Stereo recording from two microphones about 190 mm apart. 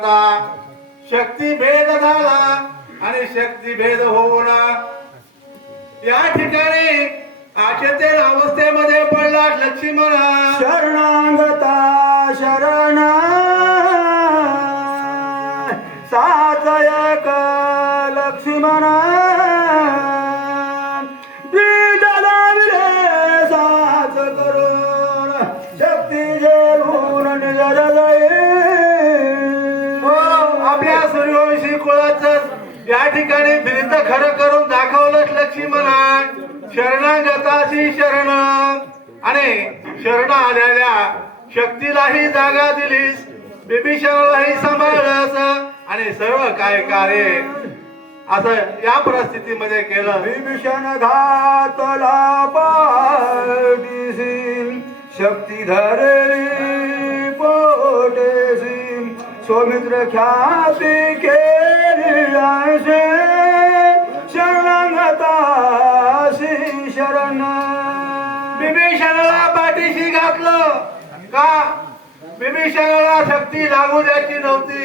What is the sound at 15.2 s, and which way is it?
Music, 10° right (ahead or behind).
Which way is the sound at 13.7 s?
15° right (ahead or behind).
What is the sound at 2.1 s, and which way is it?
A man's voice, 45° right (ahead or behind).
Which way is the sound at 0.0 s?
25° right (ahead or behind).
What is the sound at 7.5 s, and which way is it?
A man's voice, 60° right (ahead or behind).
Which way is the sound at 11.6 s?
25° right (ahead or behind).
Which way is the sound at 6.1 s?
65° right (ahead or behind).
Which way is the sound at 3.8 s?
55° right (ahead or behind).